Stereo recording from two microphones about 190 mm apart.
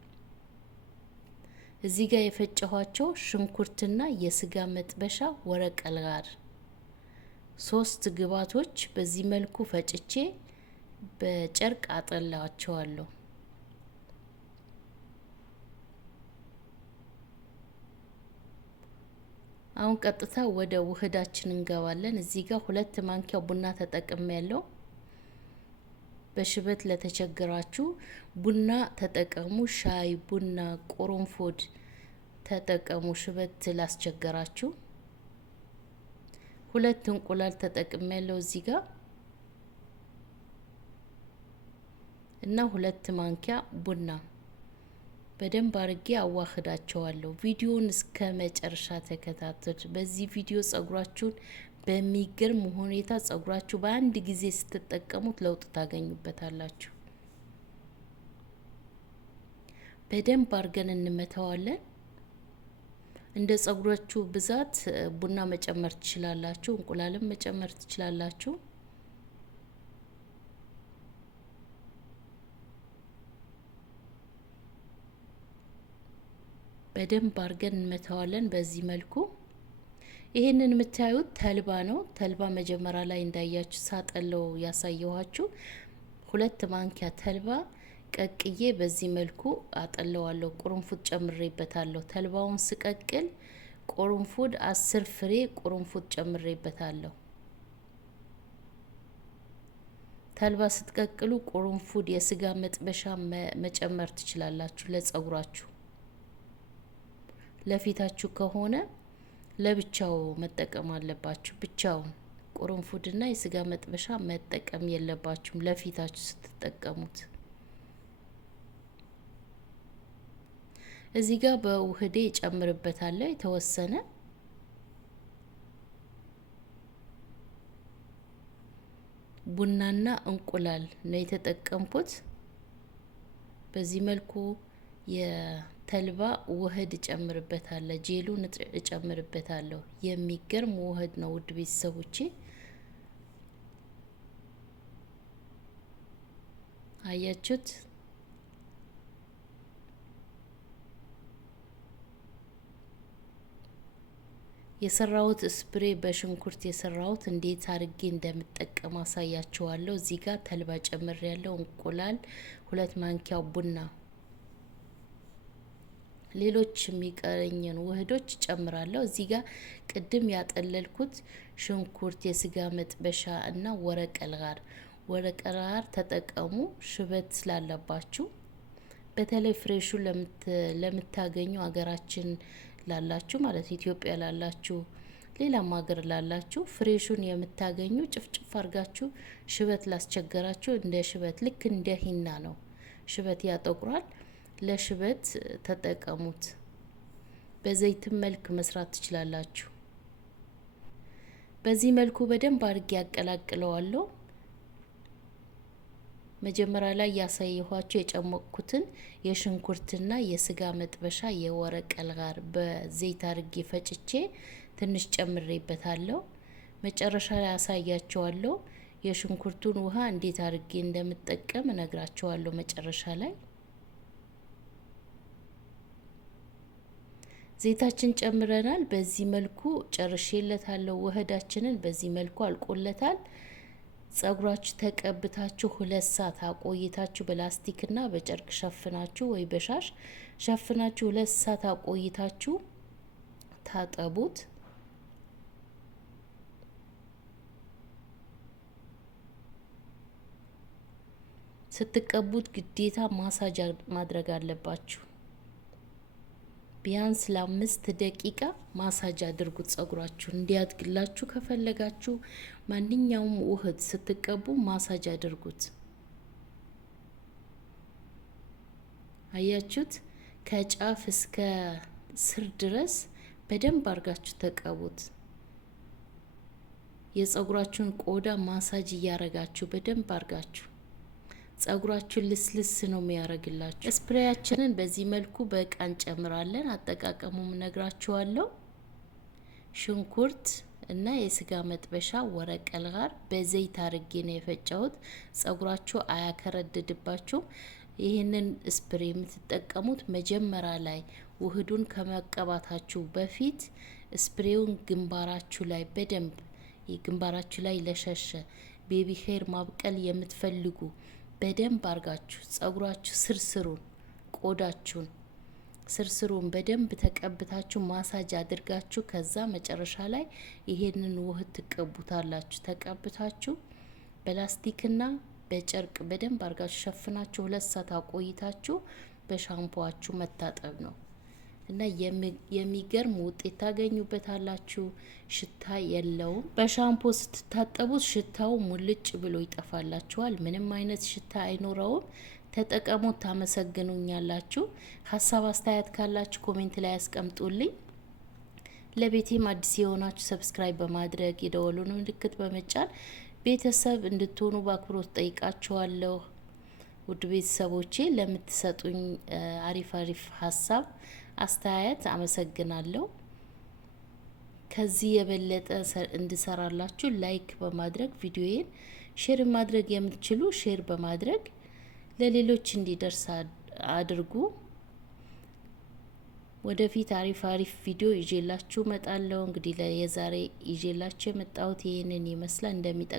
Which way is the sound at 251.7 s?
40° right (ahead or behind).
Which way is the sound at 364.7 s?
45° right (ahead or behind).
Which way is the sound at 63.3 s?
55° right (ahead or behind).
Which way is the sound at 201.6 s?
50° right (ahead or behind).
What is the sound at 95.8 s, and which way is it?
A woman's voice, 50° right (ahead or behind).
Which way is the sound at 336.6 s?
35° right (ahead or behind).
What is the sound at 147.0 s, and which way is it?
A woman's voice, 50° right (ahead or behind).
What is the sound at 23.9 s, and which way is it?
A woman's voice, 50° right (ahead or behind).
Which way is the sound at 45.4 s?
55° right (ahead or behind).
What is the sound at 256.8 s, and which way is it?
A woman's voice, 40° right (ahead or behind).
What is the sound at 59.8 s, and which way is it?
A woman's voice, 55° right (ahead or behind).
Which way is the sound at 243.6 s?
45° right (ahead or behind).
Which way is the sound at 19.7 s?
50° right (ahead or behind).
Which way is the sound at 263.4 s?
50° right (ahead or behind).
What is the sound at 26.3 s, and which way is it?
A woman's voice, 55° right (ahead or behind).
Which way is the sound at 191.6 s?
55° right (ahead or behind).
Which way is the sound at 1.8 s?
55° right (ahead or behind).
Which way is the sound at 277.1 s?
50° right (ahead or behind).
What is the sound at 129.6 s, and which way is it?
Speech, 50° right (ahead or behind).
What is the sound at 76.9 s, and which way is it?
A woman's voice, 55° right (ahead or behind).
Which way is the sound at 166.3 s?
50° right (ahead or behind).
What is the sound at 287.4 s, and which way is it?
Speech, 50° right (ahead or behind).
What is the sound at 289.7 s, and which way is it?
A woman's voice, 50° right (ahead or behind).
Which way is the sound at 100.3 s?
50° right (ahead or behind).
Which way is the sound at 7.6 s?
55° right (ahead or behind).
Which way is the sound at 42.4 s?
50° right (ahead or behind).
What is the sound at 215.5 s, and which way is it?
A woman's voice, 50° right (ahead or behind).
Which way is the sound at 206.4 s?
45° right (ahead or behind).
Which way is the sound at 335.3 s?
50° right (ahead or behind).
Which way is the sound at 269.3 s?
50° right (ahead or behind).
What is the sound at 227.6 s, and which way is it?
A woman's voice, 45° right (ahead or behind).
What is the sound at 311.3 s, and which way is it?
A woman's voice, 50° right (ahead or behind).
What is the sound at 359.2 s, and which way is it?
A woman's voice, 50° right (ahead or behind).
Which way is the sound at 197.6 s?
50° right (ahead or behind).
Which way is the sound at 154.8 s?
50° right (ahead or behind).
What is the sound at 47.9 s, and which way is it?
A woman's voice, 50° right (ahead or behind).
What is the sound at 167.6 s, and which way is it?
A woman's voice, 50° right (ahead or behind).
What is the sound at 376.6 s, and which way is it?
A woman's voice, 40° right (ahead or behind).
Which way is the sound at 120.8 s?
55° right (ahead or behind).